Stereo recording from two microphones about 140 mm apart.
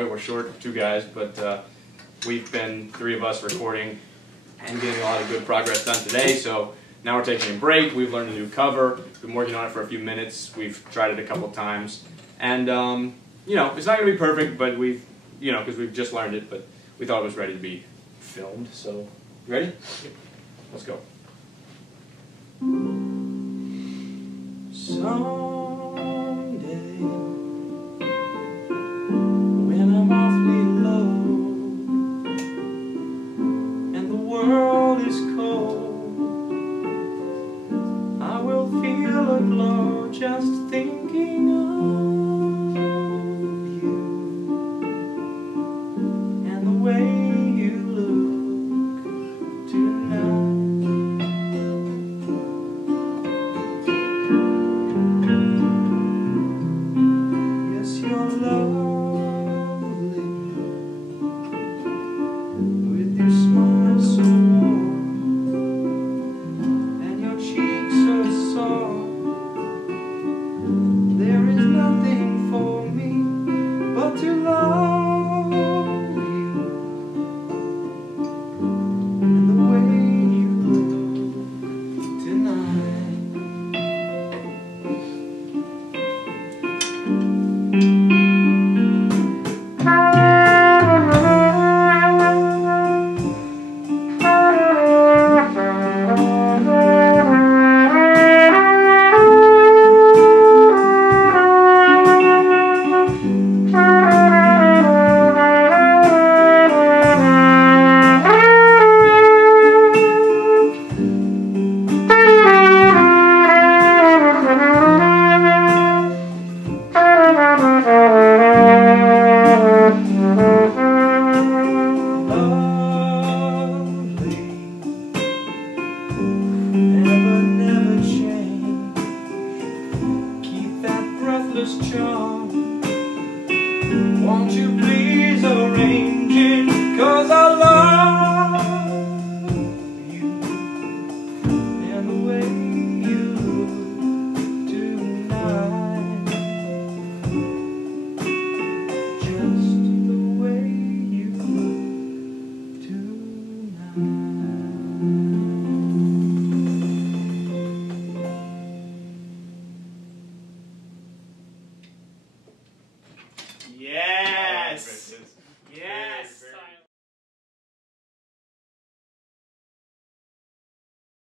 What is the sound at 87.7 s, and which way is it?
Music, 5° right (ahead or behind).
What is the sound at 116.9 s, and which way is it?
Brass instrument, 5° left (ahead or behind).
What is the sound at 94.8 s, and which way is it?
Music, 5° left (ahead or behind).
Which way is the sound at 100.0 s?
Centre (ahead or behind).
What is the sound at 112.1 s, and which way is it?
Trumpet, 5° left (ahead or behind).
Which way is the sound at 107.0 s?
Centre (ahead or behind).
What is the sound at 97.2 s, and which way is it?
Trumpet, 5° left (ahead or behind).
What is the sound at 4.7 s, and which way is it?
Speech, centre (ahead or behind).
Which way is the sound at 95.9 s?
5° left (ahead or behind).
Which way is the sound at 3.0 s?
Centre (ahead or behind).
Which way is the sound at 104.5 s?
5° left (ahead or behind).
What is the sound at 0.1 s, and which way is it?
Speech, centre (ahead or behind).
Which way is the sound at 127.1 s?
Centre (ahead or behind).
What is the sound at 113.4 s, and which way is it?
Trumpet, 5° left (ahead or behind).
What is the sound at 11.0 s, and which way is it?
Speech, 5° right (ahead or behind).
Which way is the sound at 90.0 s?
10° left (ahead or behind).